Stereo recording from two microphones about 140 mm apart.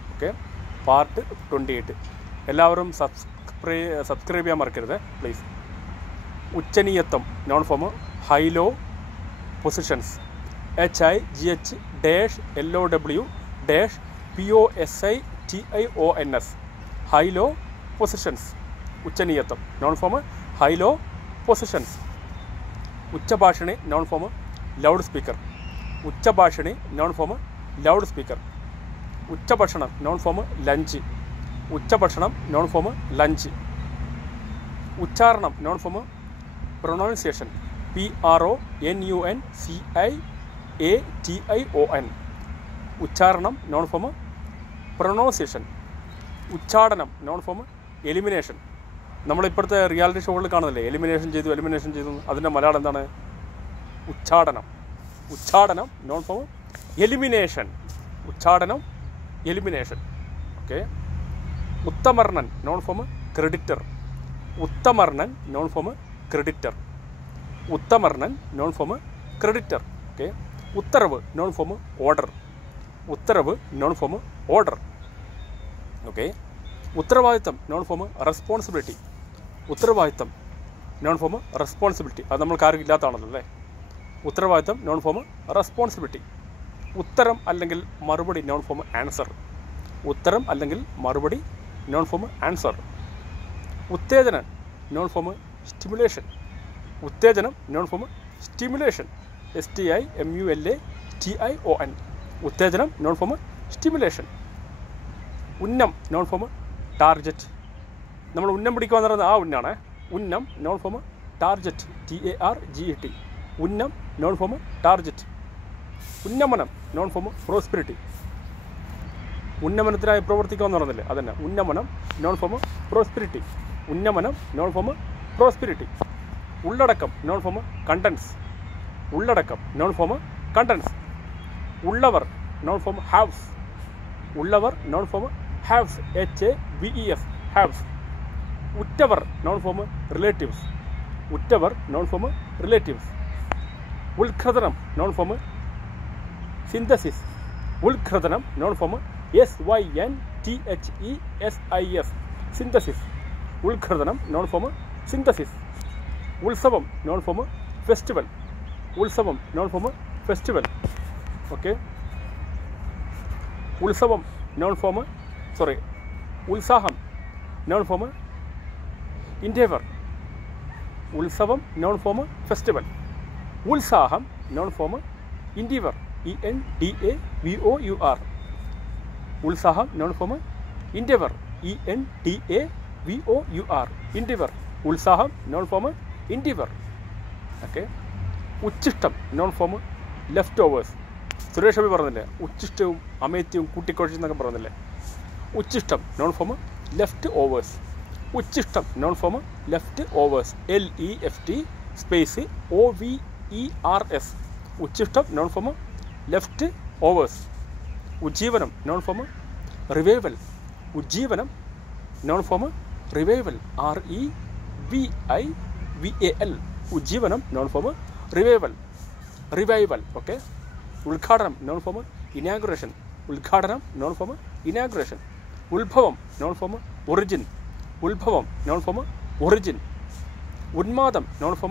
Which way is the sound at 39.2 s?
15° right (ahead or behind).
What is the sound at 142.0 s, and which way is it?
Speech, centre (ahead or behind).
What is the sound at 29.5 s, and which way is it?
Speech, 15° right (ahead or behind).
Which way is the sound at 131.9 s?
20° right (ahead or behind).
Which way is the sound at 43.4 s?
25° left (ahead or behind).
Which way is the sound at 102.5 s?
15° right (ahead or behind).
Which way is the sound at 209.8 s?
15° right (ahead or behind).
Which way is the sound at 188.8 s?
10° right (ahead or behind).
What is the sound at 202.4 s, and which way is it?
Speech, 35° left (ahead or behind).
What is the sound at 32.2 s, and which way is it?
Speech, 25° left (ahead or behind).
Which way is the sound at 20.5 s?
15° right (ahead or behind).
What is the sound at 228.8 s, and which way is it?
Speech, 40° left (ahead or behind).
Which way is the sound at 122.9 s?
20° right (ahead or behind).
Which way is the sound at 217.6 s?
Centre (ahead or behind).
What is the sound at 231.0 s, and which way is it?
Speech, 10° right (ahead or behind).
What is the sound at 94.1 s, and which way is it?
A man's voice, 15° right (ahead or behind).